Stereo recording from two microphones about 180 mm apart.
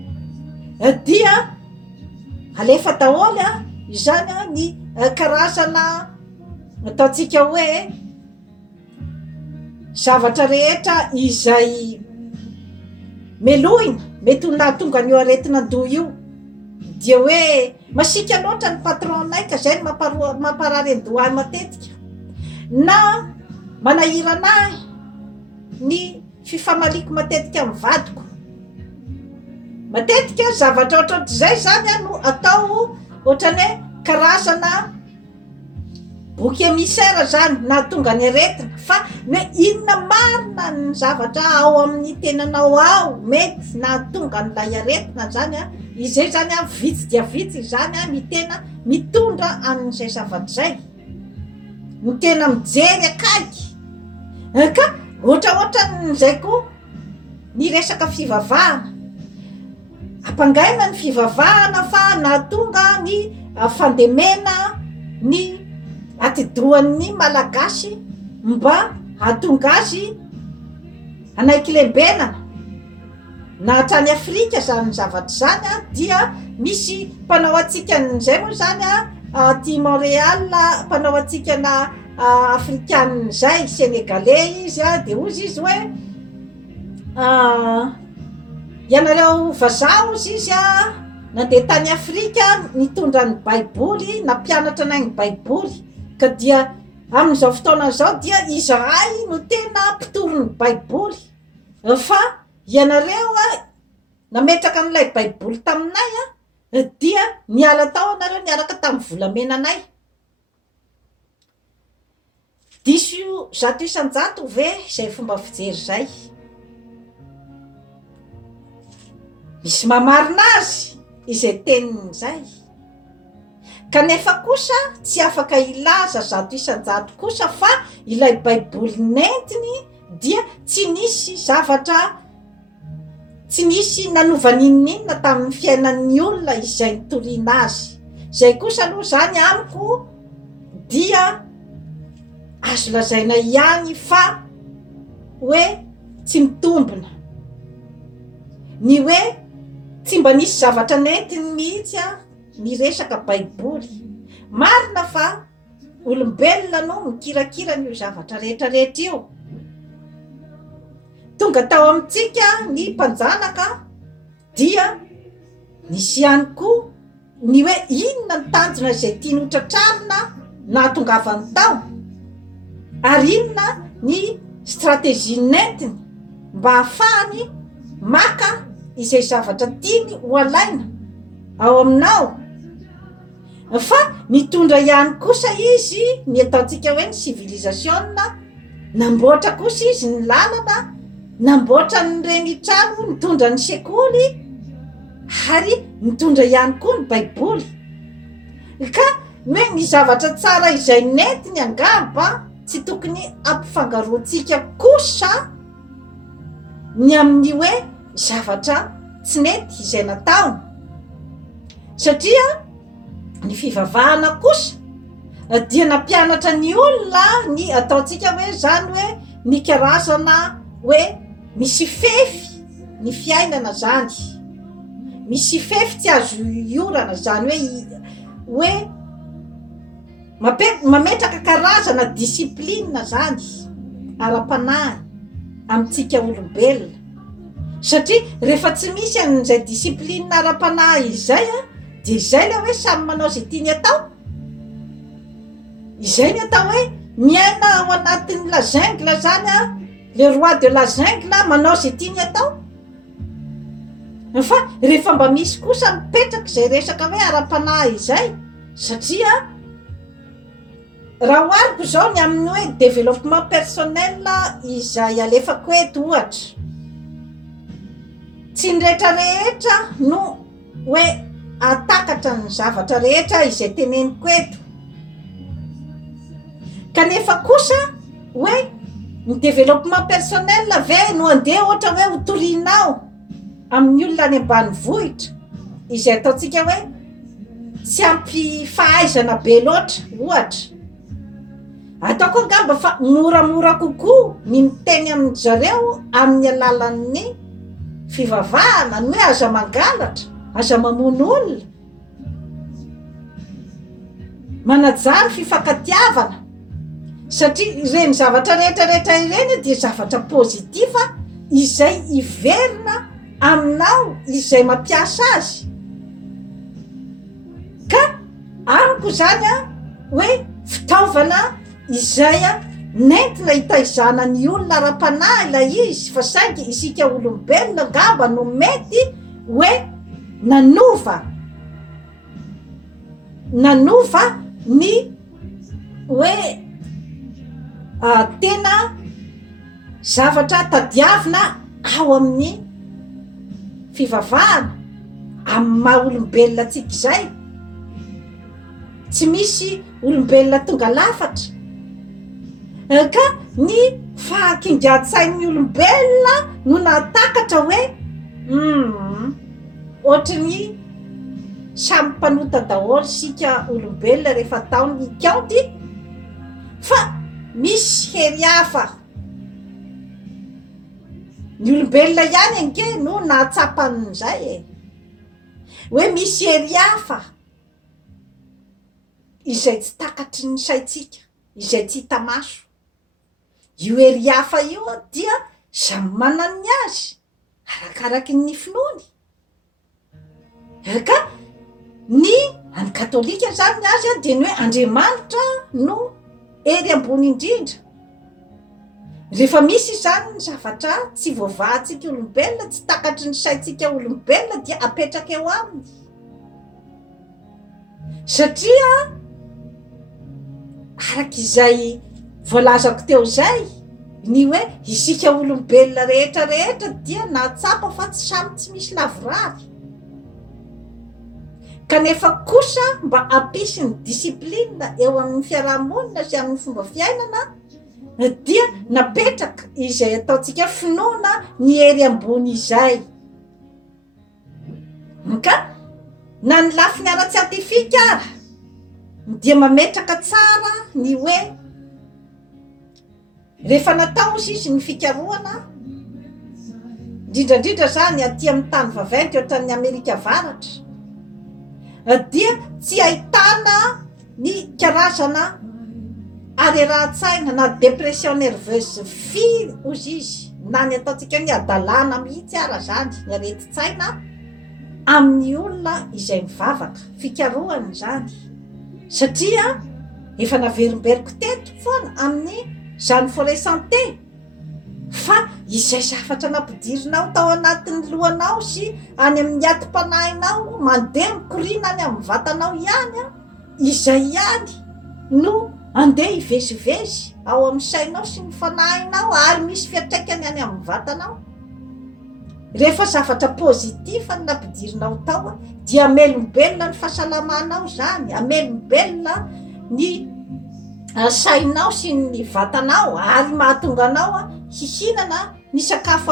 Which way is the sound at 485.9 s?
25° right (ahead or behind).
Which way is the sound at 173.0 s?
20° right (ahead or behind).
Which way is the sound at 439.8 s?
20° right (ahead or behind).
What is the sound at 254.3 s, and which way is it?
A woman's voice, 20° right (ahead or behind).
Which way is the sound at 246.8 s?
25° left (ahead or behind).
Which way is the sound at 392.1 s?
20° right (ahead or behind).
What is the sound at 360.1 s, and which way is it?
A child's voice, 20° right (ahead or behind).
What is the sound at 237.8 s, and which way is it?
A woman's voice, 20° right (ahead or behind).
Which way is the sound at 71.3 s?
20° right (ahead or behind).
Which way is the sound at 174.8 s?
20° right (ahead or behind).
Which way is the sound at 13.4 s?
20° right (ahead or behind).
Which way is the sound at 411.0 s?
20° right (ahead or behind).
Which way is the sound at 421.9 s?
20° right (ahead or behind).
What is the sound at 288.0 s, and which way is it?
A woman's voice, 20° right (ahead or behind).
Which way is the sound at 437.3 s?
20° right (ahead or behind).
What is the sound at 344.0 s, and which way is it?
A woman's voice, 20° right (ahead or behind).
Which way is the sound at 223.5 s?
20° right (ahead or behind).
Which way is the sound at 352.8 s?
20° right (ahead or behind).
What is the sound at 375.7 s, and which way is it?
A woman's voice, 25° right (ahead or behind).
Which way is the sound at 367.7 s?
20° right (ahead or behind).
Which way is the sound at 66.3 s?
20° right (ahead or behind).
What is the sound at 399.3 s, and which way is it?
A woman's voice, 20° right (ahead or behind).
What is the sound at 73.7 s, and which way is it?
A woman's voice, 20° right (ahead or behind).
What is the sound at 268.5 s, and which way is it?
A woman's voice, 20° right (ahead or behind).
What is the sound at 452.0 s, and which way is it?
A woman's voice, 20° right (ahead or behind).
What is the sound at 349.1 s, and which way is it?
A child's voice, 20° right (ahead or behind).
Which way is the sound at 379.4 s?
20° right (ahead or behind).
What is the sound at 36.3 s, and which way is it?
A woman's voice, 25° right (ahead or behind).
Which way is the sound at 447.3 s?
20° right (ahead or behind).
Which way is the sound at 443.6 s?
20° right (ahead or behind).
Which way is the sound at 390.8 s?
20° right (ahead or behind).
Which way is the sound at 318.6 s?
20° right (ahead or behind).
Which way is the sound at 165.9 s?
20° right (ahead or behind).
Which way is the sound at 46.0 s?
20° right (ahead or behind).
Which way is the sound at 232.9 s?
20° right (ahead or behind).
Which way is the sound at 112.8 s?
25° right (ahead or behind).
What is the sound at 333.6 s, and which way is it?
A woman's voice, 20° right (ahead or behind).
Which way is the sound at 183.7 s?
20° right (ahead or behind).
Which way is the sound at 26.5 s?
20° right (ahead or behind).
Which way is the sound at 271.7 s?
20° right (ahead or behind).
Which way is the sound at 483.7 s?
20° right (ahead or behind).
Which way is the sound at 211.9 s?
20° right (ahead or behind).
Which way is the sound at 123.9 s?
20° right (ahead or behind).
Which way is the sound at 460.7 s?
20° right (ahead or behind).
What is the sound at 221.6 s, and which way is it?
A woman's voice, 20° right (ahead or behind).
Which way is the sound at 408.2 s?
20° right (ahead or behind).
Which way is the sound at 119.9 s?
20° right (ahead or behind).